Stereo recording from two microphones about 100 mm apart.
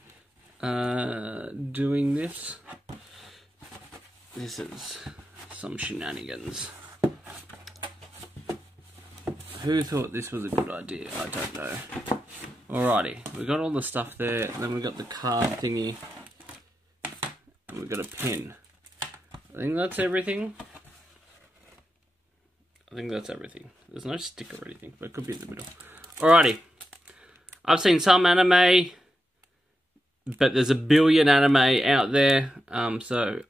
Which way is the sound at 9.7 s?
40° right (ahead or behind).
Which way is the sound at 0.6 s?
5° right (ahead or behind).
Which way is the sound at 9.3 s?
20° right (ahead or behind).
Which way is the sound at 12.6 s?
15° right (ahead or behind).